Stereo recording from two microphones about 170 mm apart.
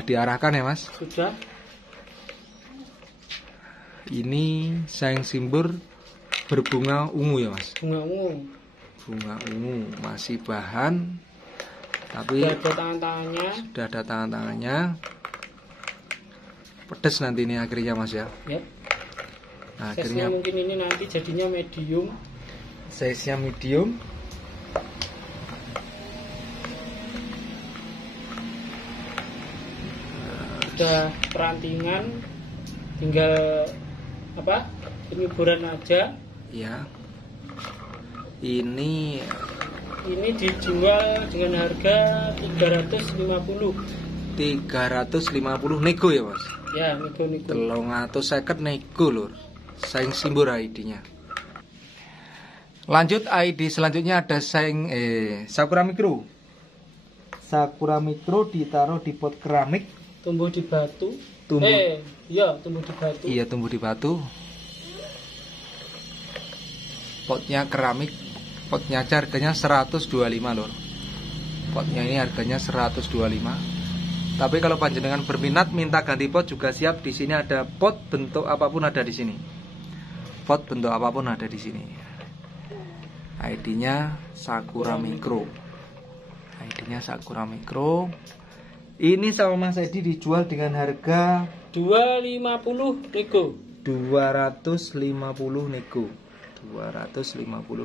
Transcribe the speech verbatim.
diarahkan ya Mas? Sudah. Ini sayang simbur berbunga ungu ya Mas? Bunga ungu. Bunga ungu masih bahan, tapi sudah ada tangan-tangannya. Sudah ada tangan-tangannya. Pedes nanti ini akhirnya Mas ya? Ya. Nah, akhirnya mungkin ini nanti jadinya medium. Size-nya medium. Sudah perantingan, tinggal apa? Penyuburan aja. Ya. Ini ini dijual dengan harga tiga ratus lima puluh. tiga ratus lima puluh nego ya Mas? Ya, nego nego. telung atus seket nego lur. Sayang simbur I D-nya. Lanjut I D selanjutnya ada sayang eh Sakura Micro. Sakura Micro ditaruh di pot keramik, tumbuh di batu. Tumbuh. Eh, iya, tumbuh di batu. Iya, tumbuh di batu. Potnya keramik. Potnya harganya seratus dua puluh lima lor. Potnya ini harganya seratus dua puluh lima. Tapi kalau panjenengan berminat minta ganti pot juga siap. Di sini ada pot bentuk apapun ada di sini. Pot bentuk apapun ada di sini. I D-nya Sakura Micro. I D-nya Sakura Micro. Ini sama Mas Edi dijual dengan harga dua ratus lima puluh nego. dua ratus lima puluh nego. dua ratus lima puluh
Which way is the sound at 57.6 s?
5° right (ahead or behind).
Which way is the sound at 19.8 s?
Centre (ahead or behind).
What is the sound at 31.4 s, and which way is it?
Speech, 50° left (ahead or behind).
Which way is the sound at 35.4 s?
50° left (ahead or behind).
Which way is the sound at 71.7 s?
Centre (ahead or behind).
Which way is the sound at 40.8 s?
50° left (ahead or behind).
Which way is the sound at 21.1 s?
55° left (ahead or behind).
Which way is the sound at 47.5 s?
Centre (ahead or behind).